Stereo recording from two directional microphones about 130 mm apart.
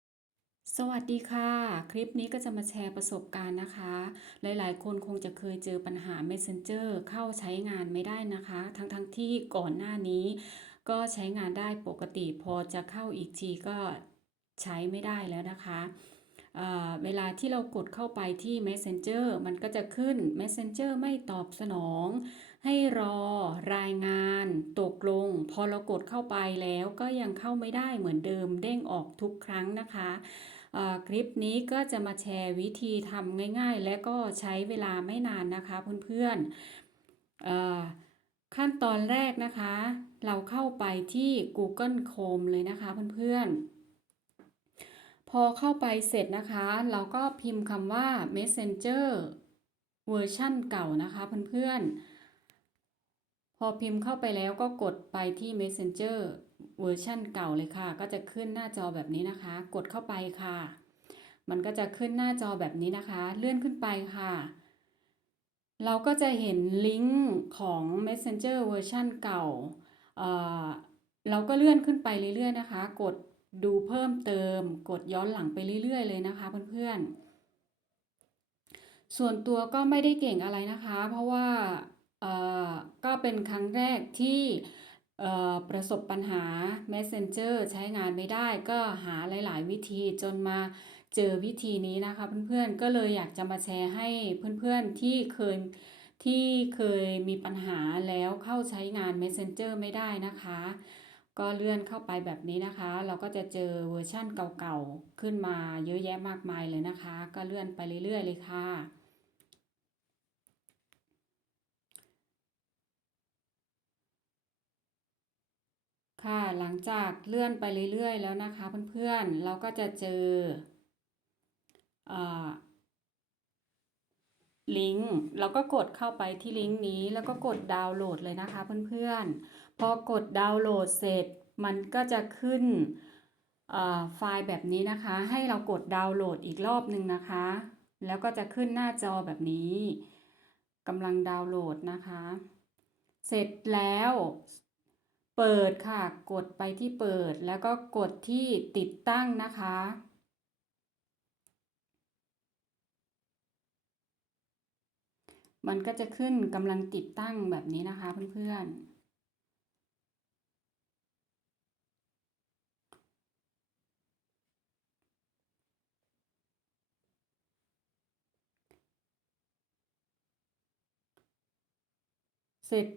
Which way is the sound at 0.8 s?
60° right (ahead or behind).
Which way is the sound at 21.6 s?
50° right (ahead or behind).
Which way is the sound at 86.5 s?
40° right (ahead or behind).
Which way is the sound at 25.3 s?
45° right (ahead or behind).